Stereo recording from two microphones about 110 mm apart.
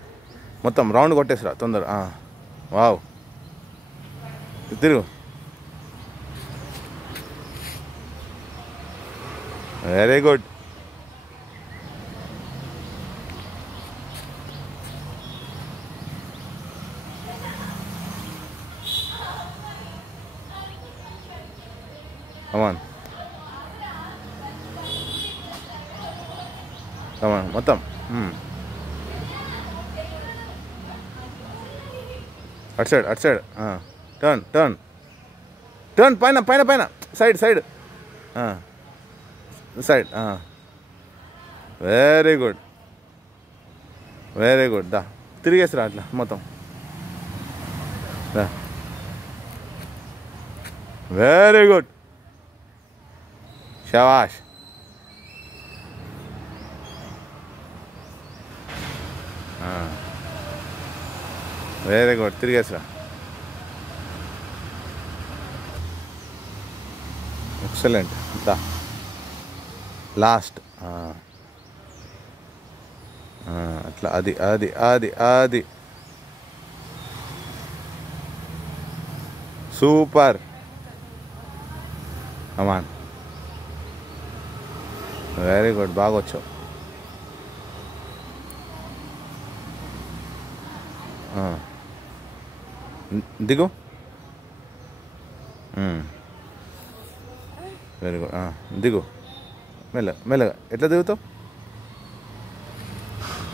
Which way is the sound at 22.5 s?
15° right (ahead or behind).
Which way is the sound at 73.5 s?
25° right (ahead or behind).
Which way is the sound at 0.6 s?
10° right (ahead or behind).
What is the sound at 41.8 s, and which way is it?
Speech, 20° right (ahead or behind).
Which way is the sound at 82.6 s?
15° right (ahead or behind).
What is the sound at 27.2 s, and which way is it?
Speech, 15° right (ahead or behind).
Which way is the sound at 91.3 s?
25° right (ahead or behind).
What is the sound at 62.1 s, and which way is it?
Speech, 5° right (ahead or behind).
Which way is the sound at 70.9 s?
20° right (ahead or behind).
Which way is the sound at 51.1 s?
15° right (ahead or behind).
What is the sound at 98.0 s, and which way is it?
Speech, 15° right (ahead or behind).